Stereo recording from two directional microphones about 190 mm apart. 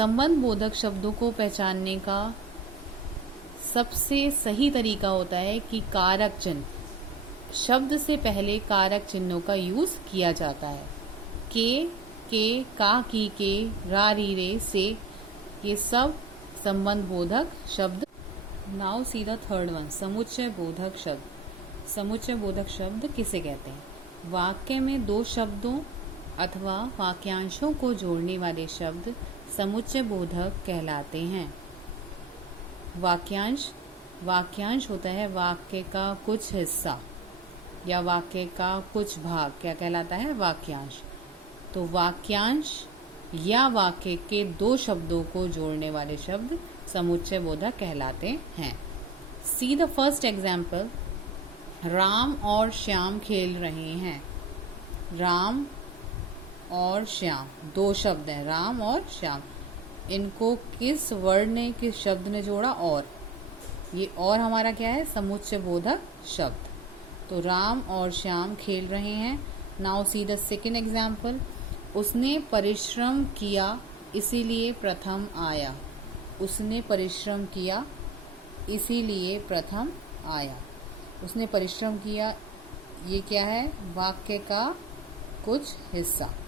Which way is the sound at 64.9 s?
25° right (ahead or behind).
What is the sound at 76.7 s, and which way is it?
Speech, 25° right (ahead or behind).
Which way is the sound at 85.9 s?
25° right (ahead or behind).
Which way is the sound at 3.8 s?
30° right (ahead or behind).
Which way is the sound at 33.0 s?
30° right (ahead or behind).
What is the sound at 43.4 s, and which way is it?
Speech, 30° right (ahead or behind).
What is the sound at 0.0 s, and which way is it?
A woman's voice, 25° right (ahead or behind).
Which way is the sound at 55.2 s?
30° right (ahead or behind).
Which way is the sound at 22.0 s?
30° right (ahead or behind).